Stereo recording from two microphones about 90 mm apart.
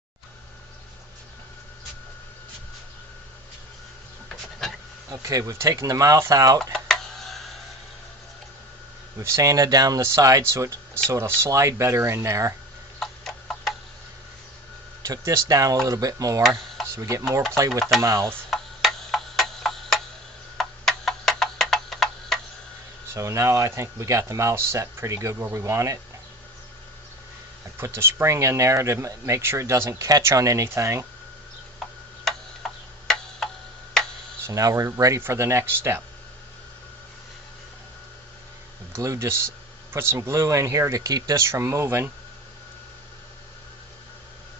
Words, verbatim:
Okay, we've taken the mouth out. We've sanded down the side so it so it'll slide better in there. Took this down a little bit more so we get more play with the mouth. So now I think we got the mouth set pretty good where we want it. I put the spring in there to make sure it doesn't catch on anything. So now we're ready for the next step. Glue, just put some glue in here to keep this from moving.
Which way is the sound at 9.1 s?
30° right (ahead or behind).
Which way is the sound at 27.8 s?
25° right (ahead or behind).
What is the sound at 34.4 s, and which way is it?
Speech, 40° right (ahead or behind).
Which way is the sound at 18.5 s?
Centre (ahead or behind).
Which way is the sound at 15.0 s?
35° right (ahead or behind).